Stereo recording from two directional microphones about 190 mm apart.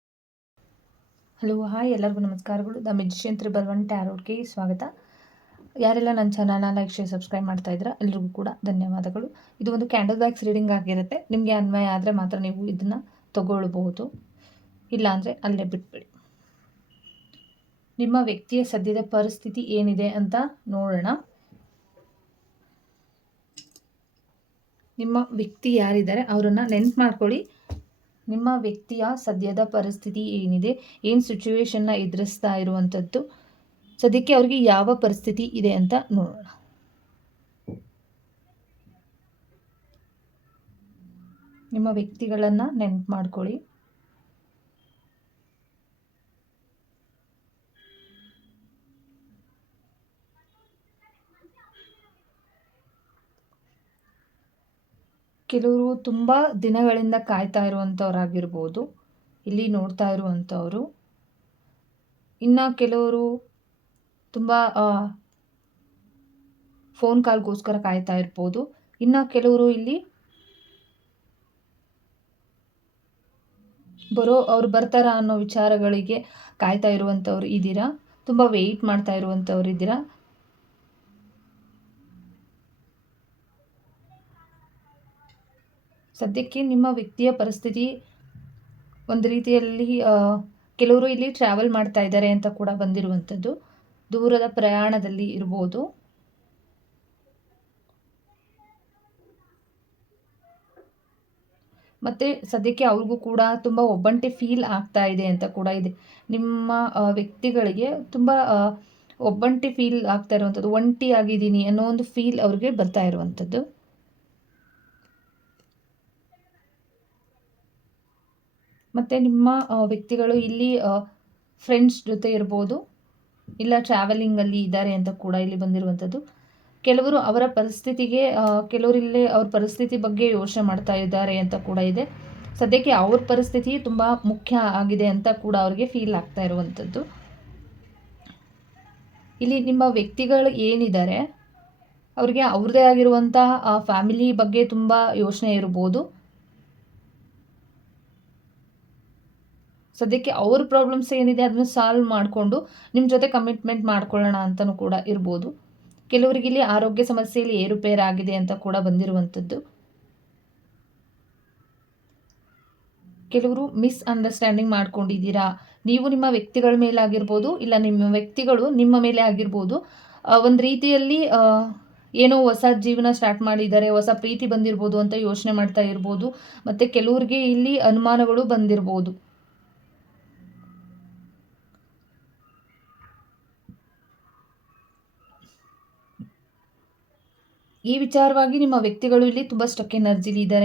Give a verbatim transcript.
Hello hi ಎಲ್ಲರಿಗೂ ನಮಸ್ಕಾರಗಳು. The magician triple one ಟ್ಯಾರೋಟ್ಗೆ ಸ್ವಾಗತ. ಯಾರೆಲ್ಲ ನನ್ನ ಚಾನಲ್ನ ಲೈಕ್ ಶೇರ್ ಸಬ್ಸ್ಕ್ರೈಬ್ ಮಾಡ್ತಾ ಇದ್ದೀರಾ ಎಲ್ರಿಗೂ ಕೂಡ ಧನ್ಯವಾದಗಳು. ಇದು ಒಂದು ಕ್ಯಾಂಡಲ್ ಬ್ಯಾಕ್ಸ್ ರೀಡಿಂಗ್ ಆಗಿರುತ್ತೆ. ನಿಮಗೆ ಅನ್ವಯ ಆದರೆ ಮಾತ್ರ ನೀವು ಇದನ್ನು ತಗೊಳ್ಬಹುದು, ಇಲ್ಲಾಂದರೆ ಅಲ್ಲೇ ಬಿಟ್ಬಿಡಿ. ನಿಮ್ಮ ವ್ಯಕ್ತಿಯ ಸದ್ಯದ ಪರಿಸ್ಥಿತಿ ಏನಿದೆ ಅಂತ ನೋಡೋಣ. ನಿಮ್ಮ ವ್ಯಕ್ತಿ ಯಾರಿದ್ದಾರೆ ಅವರನ್ನು ನೆನ್ಪು ಮಾಡ್ಕೊಳ್ಳಿ. ನಿಮ್ಮ ವ್ಯಕ್ತಿಯ ಸದ್ಯದ ಪರಿಸ್ಥಿತಿ ಏನಿದೆ, ಏನು ಸಿಚುವೇಶನ್ನ ಎದುರಿಸ್ತಾ ಇರುವಂಥದ್ದು, ಸದ್ಯಕ್ಕೆ ಅವ್ರಿಗೆ ಯಾವ ಪರಿಸ್ಥಿತಿ ಇದೆ ಅಂತ ನೋಡೋಣ. ನಿಮ್ಮ ವ್ಯಕ್ತಿಗಳನ್ನು ನೆನ್ಪು ಮಾಡ್ಕೊಳ್ಳಿ. ಕೆಲವರು ತುಂಬ ದಿನಗಳಿಂದ ಕಾಯ್ತಾ ಇರುವಂಥವ್ರಾಗಿರ್ಬೋದು ಇಲ್ಲಿ ನೋಡ್ತಾ ಇರುವಂಥವರು. ಇನ್ನು ಕೆಲವರು ತುಂಬ ಫೋನ್ ಕಾಲ್ಗೋಸ್ಕರ ಕಾಯ್ತಾ ಇರ್ಬೋದು. ಇನ್ನು ಕೆಲವರು ಇಲ್ಲಿ ಬರೋ ಅವ್ರು ಬರ್ತಾರ ಅನ್ನೋ ವಿಚಾರಗಳಿಗೆ ಕಾಯ್ತಾ ಇರುವಂಥವ್ರು ಇದ್ದೀರಾ. ತುಂಬ ವೆಯ್ಟ್ ಮಾಡ್ತಾ ಇರುವಂಥವ್ರು ಇದ್ದೀರಾ. ಸದ್ಯಕ್ಕೆ ನಿಮ್ಮ ವ್ಯಕ್ತಿಯ ಪರಿಸ್ಥಿತಿ ಒಂದು ರೀತಿಯಲ್ಲಿ ಕೆಲವರು ಇಲ್ಲಿ ಟ್ರಾವೆಲ್ ಮಾಡ್ತಾ ಇದ್ದಾರೆ ಅಂತ ಕೂಡ ಬಂದಿರುವಂಥದ್ದು. ದೂರದ ಪ್ರಯಾಣದಲ್ಲಿ ಇರ್ಬೋದು. ಮತ್ತು ಸದ್ಯಕ್ಕೆ ಅವ್ರಿಗೂ ಕೂಡ ತುಂಬ ಒಬ್ಬಂಟಿ ಫೀಲ್ ಆಗ್ತಾ ಇದೆ ಅಂತ ಕೂಡ ಇದೆ. ನಿಮ್ಮ ವ್ಯಕ್ತಿಗಳಿಗೆ ತುಂಬ ಒಬ್ಬಂಟಿ ಫೀಲ್ ಆಗ್ತಾ ಇರುವಂಥದ್ದು, ಒಂಟಿ ಆಗಿದ್ದೀನಿ ಅನ್ನೋ ಒಂದು ಫೀಲ್ ಅವ್ರಿಗೆ ಬರ್ತಾ ಇರುವಂಥದ್ದು. ಮತ್ತು ನಿಮ್ಮ ವ್ಯಕ್ತಿಗಳು ಇಲ್ಲಿ ಫ್ರೆಂಡ್ಸ್ ಜೊತೆ ಇರ್ಬೋದು, ಇಲ್ಲ ಟ್ರಾವೆಲಿಂಗಲ್ಲಿ ಇದ್ದಾರೆ ಅಂತ ಕೂಡ ಇಲ್ಲಿ ಬಂದಿರುವಂಥದ್ದು. ಕೆಲವರು ಅವರ ಪರಿಸ್ಥಿತಿಗೆ ಕೆಲವರಿಲ್ಲೇ ಅವ್ರ ಪರಿಸ್ಥಿತಿ ಬಗ್ಗೆ ಯೋಚನೆ ಮಾಡ್ತಾ ಇದ್ದಾರೆ ಅಂತ ಕೂಡ ಇದೆ. ಸದ್ಯಕ್ಕೆ ಅವ್ರ ಪರಿಸ್ಥಿತಿ ತುಂಬ ಮುಖ್ಯ ಆಗಿದೆ ಅಂತ ಕೂಡ ಅವ್ರಿಗೆ ಫೀಲ್ ಆಗ್ತಾ ಇರುವಂಥದ್ದು. ಇಲ್ಲಿ ನಿಮ್ಮ ವ್ಯಕ್ತಿಗಳು ಏನಿದ್ದಾರೆ ಅವ್ರಿಗೆ ಅವ್ರದ್ದೇ ಆಗಿರುವಂಥ ಫ್ಯಾಮಿಲಿ ಬಗ್ಗೆ ತುಂಬ ಯೋಚನೆ ಇರ್ಬೋದು. ಸದ್ಯಕ್ಕೆ ಅವ್ರ ಪ್ರಾಬ್ಲಮ್ಸ್ ಏನಿದೆ ಅದನ್ನು ಸಾಲ್ವ್ ಮಾಡಿಕೊಂಡು ನಿಮ್ಮ ಜೊತೆ ಕಮಿಟ್ಮೆಂಟ್ ಮಾಡ್ಕೊಳ್ಳೋಣ ಅಂತಲೂ ಕೂಡ ಇರ್ಬೋದು. ಕೆಲವರಿಗೆ ಇಲ್ಲಿ ಆರೋಗ್ಯ ಸಮಸ್ಯೆಯಲ್ಲಿ ಏರುಪೇರಾಗಿದೆ ಅಂತ ಕೂಡ ಬಂದಿರುವಂಥದ್ದು. ಕೆಲವರು ಮಿಸ್ ಅಂಡರ್ಸ್ಟ್ಯಾಂಡಿಂಗ್ ಮಾಡ್ಕೊಂಡಿದ್ದೀರಾ. ನೀವು ನಿಮ್ಮ ವ್ಯಕ್ತಿಗಳ ಮೇಲೆ ಆಗಿರ್ಬೋದು, ಇಲ್ಲ ನಿಮ್ಮ ವ್ಯಕ್ತಿಗಳು ನಿಮ್ಮ ಮೇಲೆ ಆಗಿರ್ಬೋದು. ಒಂದು ರೀತಿಯಲ್ಲಿ ಏನೋ ಹೊಸ ಜೀವನ ಸ್ಟಾರ್ಟ್ ಮಾಡಿದ್ದಾರೆ, ಹೊಸ ಪ್ರೀತಿ ಬಂದಿರ್ಬೋದು ಅಂತ ಯೋಚನೆ ಮಾಡ್ತಾ ಇರ್ಬೋದು. ಮತ್ತು ಕೆಲವ್ರಿಗೆ ಇಲ್ಲಿ ಅನುಮಾನಗಳು ಬಂದಿರ್ಬೋದು. ಈ ವಿಚಾರವಾಗಿ ನಿಮ್ಮ ವ್ಯಕ್ತಿಗಳು ಇಲ್ಲಿ ತುಂಬ ಸ್ಟಕ್ ಎನರ್ಜಿಲಿ ಇದ್ದಾರೆ.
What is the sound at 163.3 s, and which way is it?
Speech, 25° right (ahead or behind).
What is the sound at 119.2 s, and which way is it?
A woman's voice, 25° right (ahead or behind).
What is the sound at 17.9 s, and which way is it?
A woman's voice, 25° right (ahead or behind).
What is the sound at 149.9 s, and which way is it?
Speech, 25° right (ahead or behind).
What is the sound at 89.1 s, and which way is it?
Speech, 25° right (ahead or behind).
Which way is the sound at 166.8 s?
25° right (ahead or behind).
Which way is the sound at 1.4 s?
25° right (ahead or behind).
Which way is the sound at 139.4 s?
25° right (ahead or behind).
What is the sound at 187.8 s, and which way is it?
A woman's voice, 25° right (ahead or behind).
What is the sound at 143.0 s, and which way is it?
Speech, 25° right (ahead or behind).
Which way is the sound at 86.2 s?
25° right (ahead or behind).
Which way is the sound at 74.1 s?
25° right (ahead or behind).